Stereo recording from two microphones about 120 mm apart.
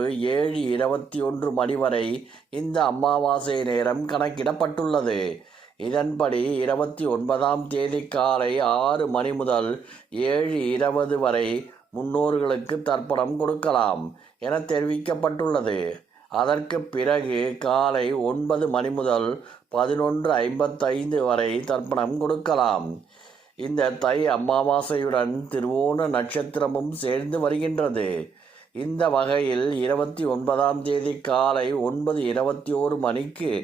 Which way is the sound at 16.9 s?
10° left (ahead or behind).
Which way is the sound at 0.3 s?
10° left (ahead or behind).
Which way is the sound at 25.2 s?
15° left (ahead or behind).